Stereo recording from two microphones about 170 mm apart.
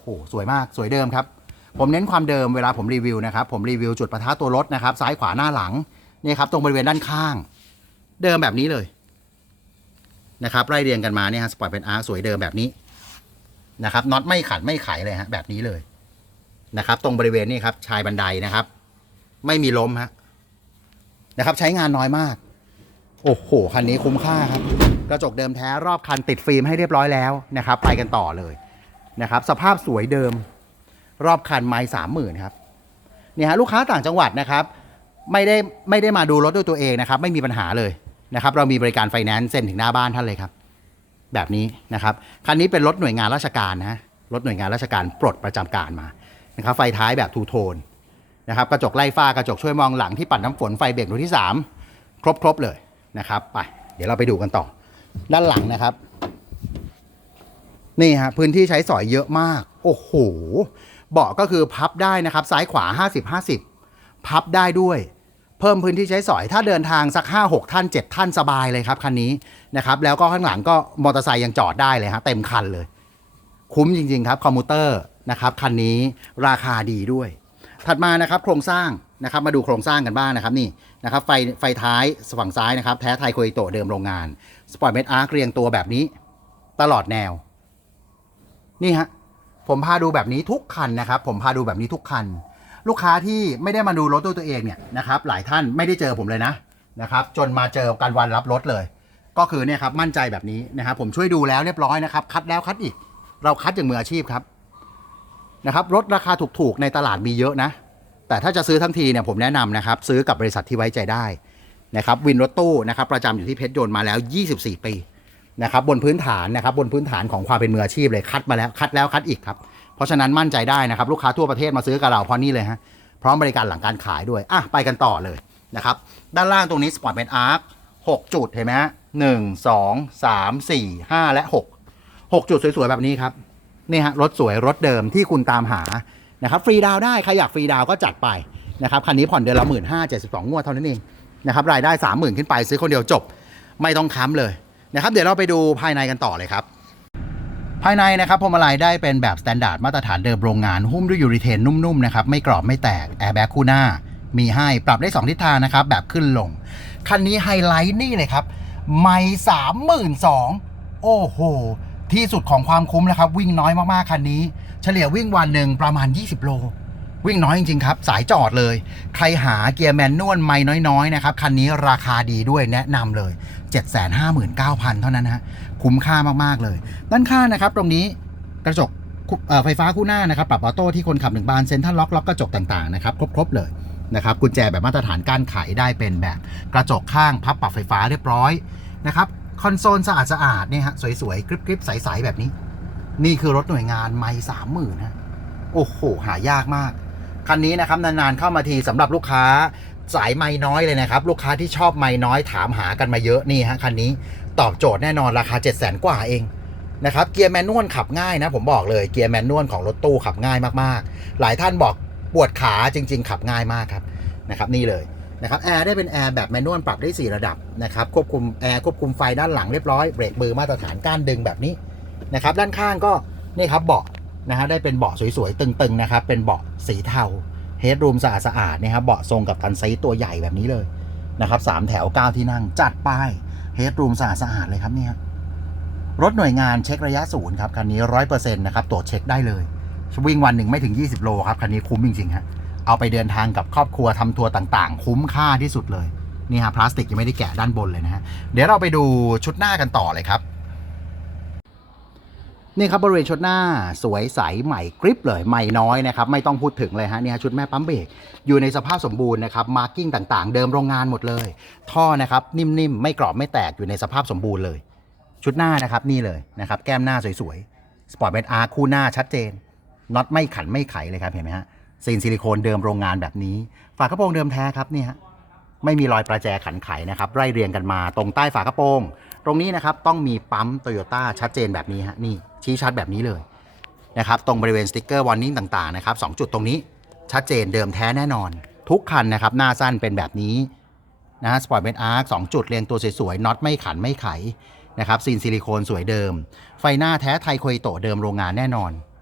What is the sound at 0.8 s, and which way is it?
Speech, 30° left (ahead or behind).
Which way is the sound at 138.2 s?
45° right (ahead or behind).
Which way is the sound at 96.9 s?
10° left (ahead or behind).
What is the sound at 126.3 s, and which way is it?
Speech, centre (ahead or behind).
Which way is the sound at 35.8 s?
10° left (ahead or behind).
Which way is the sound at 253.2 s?
10° right (ahead or behind).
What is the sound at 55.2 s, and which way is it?
Speech, 30° left (ahead or behind).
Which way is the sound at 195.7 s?
5° right (ahead or behind).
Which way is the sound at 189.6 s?
Centre (ahead or behind).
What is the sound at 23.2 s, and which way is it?
Speech, 30° left (ahead or behind).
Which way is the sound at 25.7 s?
10° left (ahead or behind).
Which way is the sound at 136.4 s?
35° right (ahead or behind).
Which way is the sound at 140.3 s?
25° right (ahead or behind).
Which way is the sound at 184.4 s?
5° right (ahead or behind).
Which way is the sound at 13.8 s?
Centre (ahead or behind).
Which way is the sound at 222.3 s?
5° left (ahead or behind).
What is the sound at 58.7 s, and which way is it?
Speech, 15° left (ahead or behind).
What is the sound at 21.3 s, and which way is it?
Speech, 5° left (ahead or behind).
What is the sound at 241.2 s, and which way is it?
Speech, 5° right (ahead or behind).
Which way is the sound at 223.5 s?
35° right (ahead or behind).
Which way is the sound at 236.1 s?
20° right (ahead or behind).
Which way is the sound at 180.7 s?
5° right (ahead or behind).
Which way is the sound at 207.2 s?
5° left (ahead or behind).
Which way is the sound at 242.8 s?
Centre (ahead or behind).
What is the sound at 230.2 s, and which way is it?
Speech, 40° right (ahead or behind).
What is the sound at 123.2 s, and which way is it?
Speech, 20° left (ahead or behind).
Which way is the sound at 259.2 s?
20° right (ahead or behind).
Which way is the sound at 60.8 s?
5° left (ahead or behind).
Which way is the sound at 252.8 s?
5° right (ahead or behind).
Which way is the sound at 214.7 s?
15° left (ahead or behind).